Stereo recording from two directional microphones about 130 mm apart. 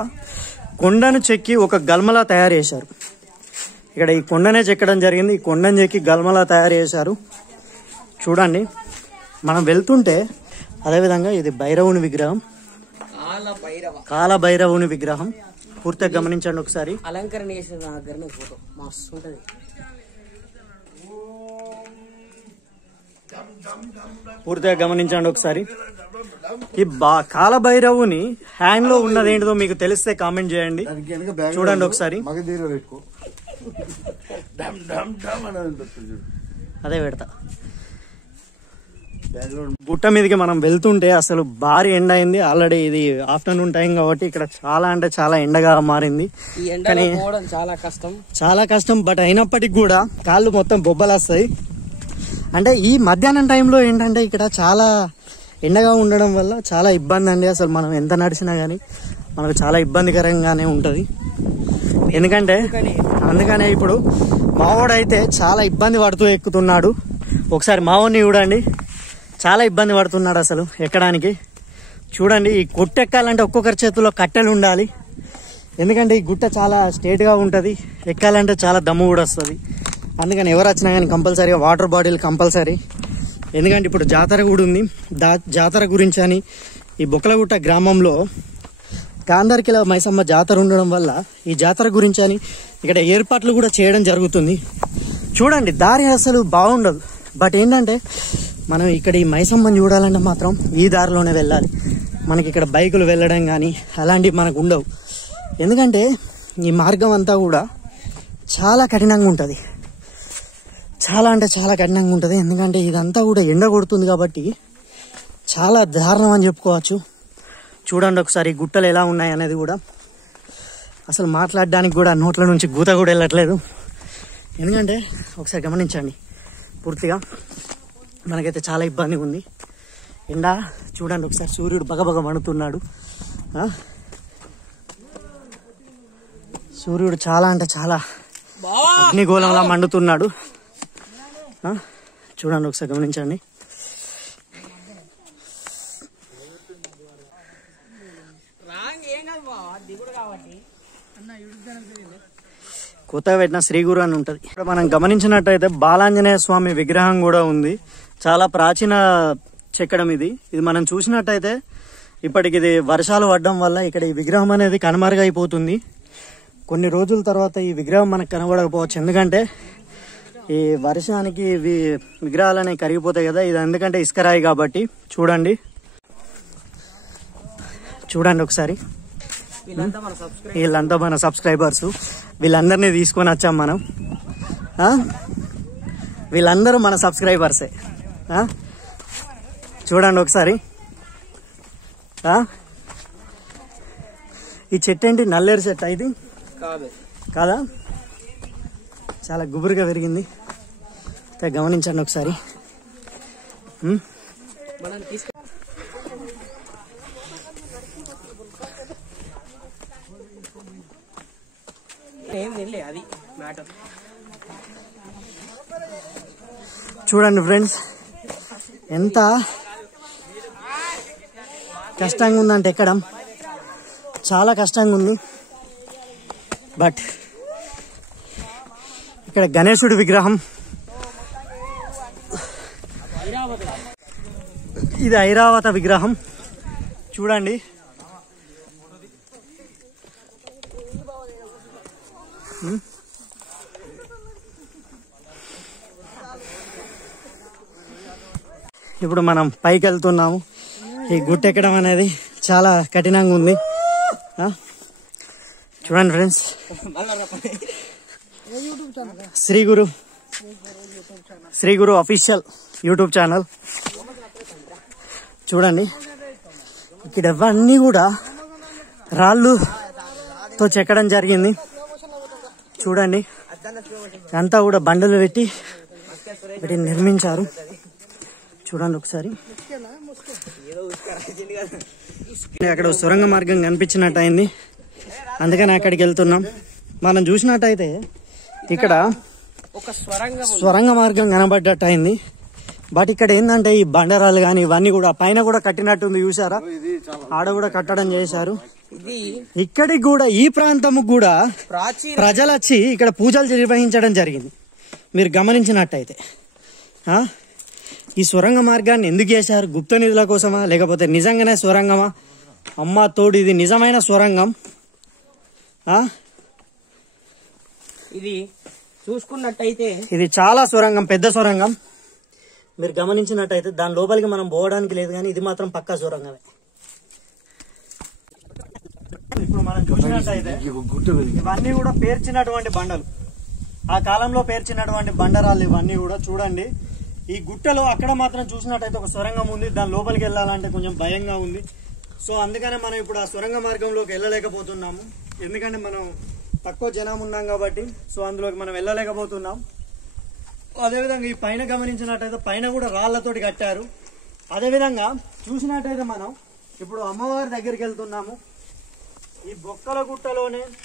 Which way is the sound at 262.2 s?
25° left (ahead or behind).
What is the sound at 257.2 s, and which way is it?
Speech, 60° left (ahead or behind).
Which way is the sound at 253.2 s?
35° left (ahead or behind).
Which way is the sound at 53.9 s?
25° left (ahead or behind).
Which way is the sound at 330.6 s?
45° right (ahead or behind).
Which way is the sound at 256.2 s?
30° left (ahead or behind).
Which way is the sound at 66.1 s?
45° left (ahead or behind).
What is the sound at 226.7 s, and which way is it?
Speech, 65° left (ahead or behind).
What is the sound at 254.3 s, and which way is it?
Speech, 45° left (ahead or behind).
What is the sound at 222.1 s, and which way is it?
Speech, 25° left (ahead or behind).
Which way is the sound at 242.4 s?
25° right (ahead or behind).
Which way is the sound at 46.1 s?
35° left (ahead or behind).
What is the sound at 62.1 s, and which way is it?
A man's voice, 10° left (ahead or behind).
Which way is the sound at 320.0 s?
15° left (ahead or behind).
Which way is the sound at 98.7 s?
60° left (ahead or behind).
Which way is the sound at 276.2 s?
20° left (ahead or behind).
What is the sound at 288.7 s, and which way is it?
Speech, 15° left (ahead or behind).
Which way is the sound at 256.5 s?
45° left (ahead or behind).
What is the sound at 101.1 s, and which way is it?
Speech, 35° left (ahead or behind).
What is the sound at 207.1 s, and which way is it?
Snake, 55° right (ahead or behind).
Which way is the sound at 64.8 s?
15° left (ahead or behind).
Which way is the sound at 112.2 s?
25° left (ahead or behind).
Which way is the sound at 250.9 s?
65° left (ahead or behind).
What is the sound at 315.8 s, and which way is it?
Speech, 55° left (ahead or behind).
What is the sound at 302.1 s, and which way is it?
A man's voice, 65° left (ahead or behind).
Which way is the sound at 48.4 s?
50° left (ahead or behind).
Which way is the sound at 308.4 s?
90° left.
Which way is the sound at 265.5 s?
30° left (ahead or behind).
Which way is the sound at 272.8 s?
20° left (ahead or behind).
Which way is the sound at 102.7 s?
65° left (ahead or behind).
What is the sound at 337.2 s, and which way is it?
Speech, 80° left.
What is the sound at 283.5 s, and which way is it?
A man's voice, 90° left.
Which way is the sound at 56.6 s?
40° left (ahead or behind).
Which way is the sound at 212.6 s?
5° left (ahead or behind).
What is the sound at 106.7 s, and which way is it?
Speech, 45° left (ahead or behind).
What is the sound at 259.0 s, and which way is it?
Speech, 40° left (ahead or behind).